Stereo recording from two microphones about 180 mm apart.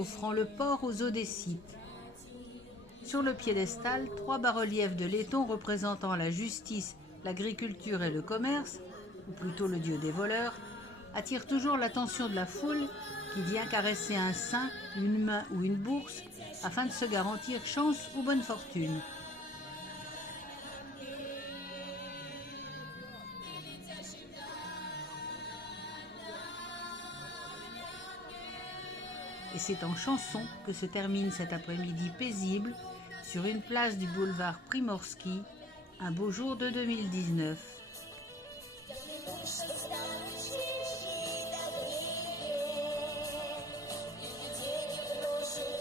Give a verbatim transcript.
offrant le porc aux eaux des Scythes. Sur le piédestal, trois bas-reliefs de laiton représentant la justice, l'agriculture et le commerce, ou plutôt le dieu des voleurs, attirent toujours l'attention de la foule qui vient caresser un sein, une main ou une bourse afin de se garantir chance ou bonne fortune. Et c'est en chanson que se termine cet après-midi paisible sur une place du boulevard Primorsky, un beau jour de deux mille dix-neuf.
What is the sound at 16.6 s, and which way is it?
A woman's voice, 20° left (ahead or behind).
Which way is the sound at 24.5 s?
65° left (ahead or behind).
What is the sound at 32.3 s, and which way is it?
Speech, 90° left.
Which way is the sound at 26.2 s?
85° left.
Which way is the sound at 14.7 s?
90° left.